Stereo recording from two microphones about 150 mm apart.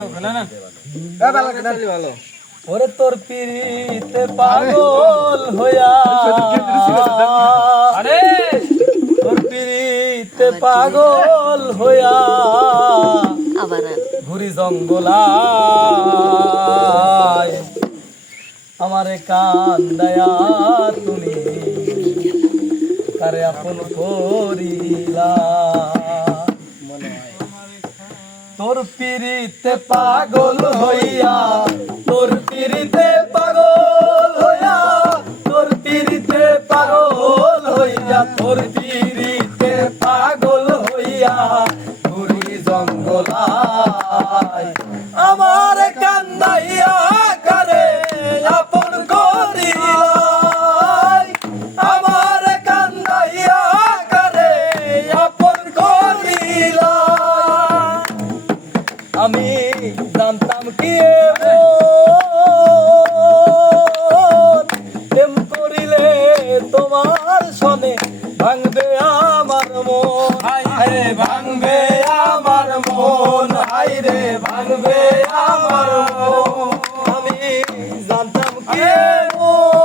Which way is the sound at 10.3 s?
25° right (ahead or behind).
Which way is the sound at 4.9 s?
35° right (ahead or behind).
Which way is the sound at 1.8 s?
85° left.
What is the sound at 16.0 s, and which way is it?
A capella, 25° right (ahead or behind).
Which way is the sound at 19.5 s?
35° right (ahead or behind).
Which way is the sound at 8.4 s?
Centre (ahead or behind).